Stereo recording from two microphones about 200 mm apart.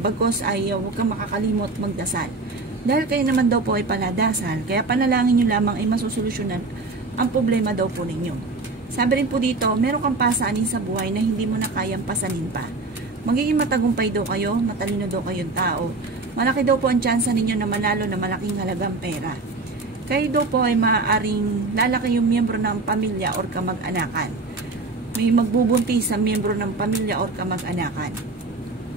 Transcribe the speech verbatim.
Pagkos ay huwag kang makakalimot magdasal. Dahil kayo naman daw po ay paladasal, kaya panalangin nyo lamang ay masusolusyonan ang problema daw po ninyo. Sabi rin po dito, meron kang pasanin sa buhay na hindi mo na kayang pasanin pa. Magiging matagumpay daw kayo, matalino daw kayong tao. Malaki daw po ang tsansa ninyo na manalo na malaking halagang pera. Kayo daw po ay maaaring lalaki yung miyembro ng pamilya or kamag-anakan. May magbubuntis sa miyembro ng pamilya or kamag-anakan.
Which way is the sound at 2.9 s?
50° right (ahead or behind).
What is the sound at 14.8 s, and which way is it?
A woman's voice, 45° right (ahead or behind).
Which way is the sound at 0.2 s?
55° right (ahead or behind).